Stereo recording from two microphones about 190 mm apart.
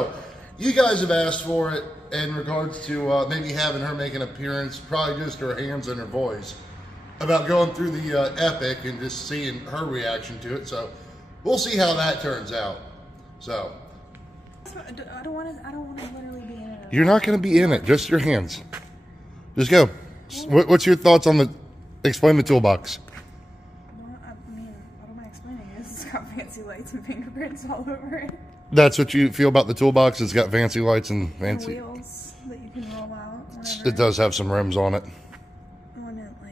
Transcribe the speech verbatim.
You guys have asked for it in regards to uh, maybe having her make an appearance, probably just her hands and her voice, about going through the uh, Epic and just seeing her reaction to it. So we'll see how that turns out. So I don't want to. I don't want to literally be in it. You're not going to be in it. Just your hands. Just go. What, what's your thoughts on the? Explain the toolbox. Well, I mean, what am I explaining? It's got fancy lights and fingerprints all over it. That's what you feel about the toolbox? It's got fancy lights and fancy... And wheels that you can roll out. Whenever. It does have some rims on it.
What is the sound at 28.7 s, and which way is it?
Speech, centre (ahead or behind).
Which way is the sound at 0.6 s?
5° left (ahead or behind).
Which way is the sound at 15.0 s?
60° left (ahead or behind).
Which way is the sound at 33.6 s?
Centre (ahead or behind).